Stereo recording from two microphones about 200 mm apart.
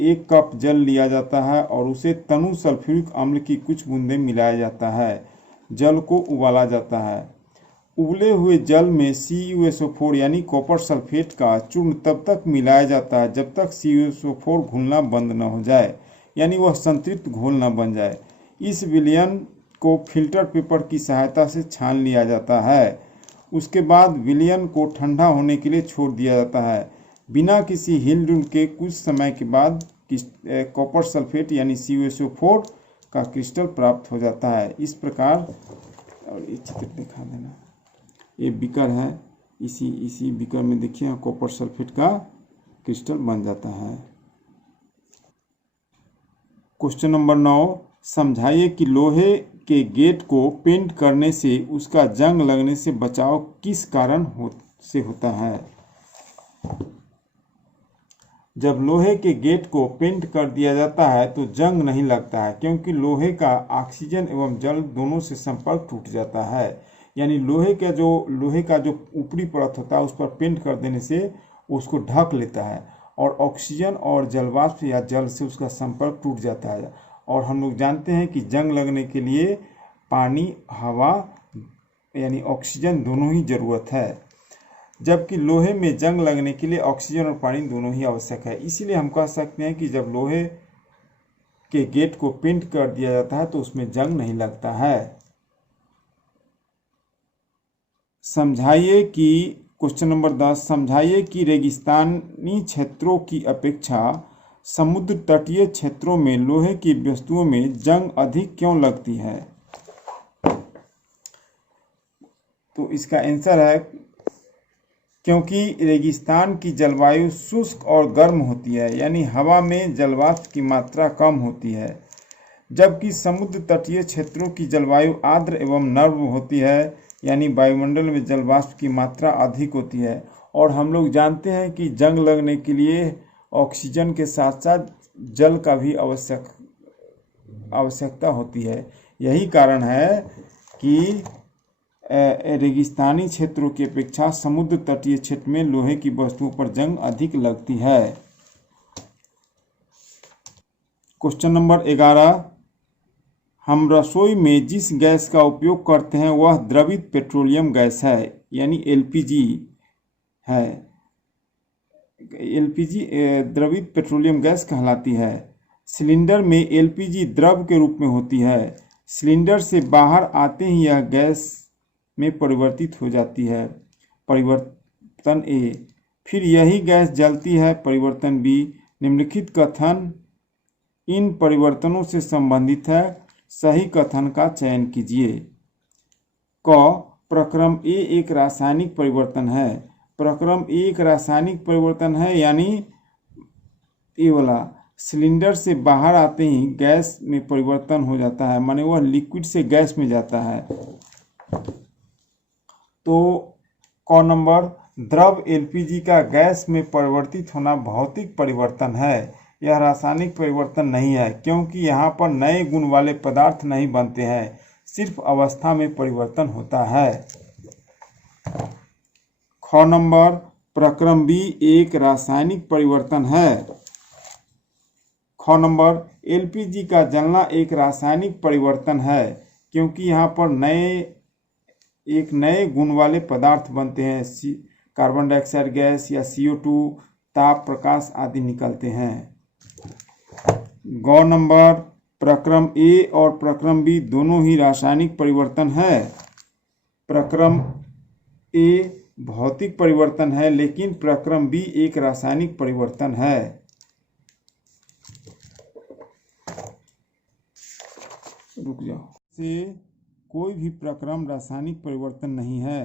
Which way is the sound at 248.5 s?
40° left (ahead or behind).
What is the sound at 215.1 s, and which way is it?
Speech, 35° left (ahead or behind).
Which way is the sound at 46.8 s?
35° left (ahead or behind).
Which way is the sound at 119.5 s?
40° left (ahead or behind).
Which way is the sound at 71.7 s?
40° left (ahead or behind).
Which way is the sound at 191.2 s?
40° left (ahead or behind).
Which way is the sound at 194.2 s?
35° left (ahead or behind).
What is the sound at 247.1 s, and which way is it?
Speech, 40° left (ahead or behind).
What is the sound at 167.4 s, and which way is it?
Speech, 40° left (ahead or behind).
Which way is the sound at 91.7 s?
35° left (ahead or behind).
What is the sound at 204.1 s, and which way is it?
Speech, 40° left (ahead or behind).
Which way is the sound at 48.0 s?
35° left (ahead or behind).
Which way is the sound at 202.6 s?
40° left (ahead or behind).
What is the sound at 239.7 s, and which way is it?
Dog, 20° left (ahead or behind).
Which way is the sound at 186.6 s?
40° left (ahead or behind).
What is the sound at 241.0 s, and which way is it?
Speech, 45° left (ahead or behind).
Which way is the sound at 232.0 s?
35° left (ahead or behind).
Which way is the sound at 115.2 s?
40° left (ahead or behind).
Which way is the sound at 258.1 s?
30° left (ahead or behind).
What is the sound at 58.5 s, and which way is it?
Speech, 35° left (ahead or behind).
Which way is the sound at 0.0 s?
35° left (ahead or behind).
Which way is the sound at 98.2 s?
30° left (ahead or behind).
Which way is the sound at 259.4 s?
30° left (ahead or behind).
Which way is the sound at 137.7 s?
45° left (ahead or behind).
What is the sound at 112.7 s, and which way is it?
Speech, 45° left (ahead or behind).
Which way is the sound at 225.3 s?
30° left (ahead or behind).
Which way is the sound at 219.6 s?
35° left (ahead or behind).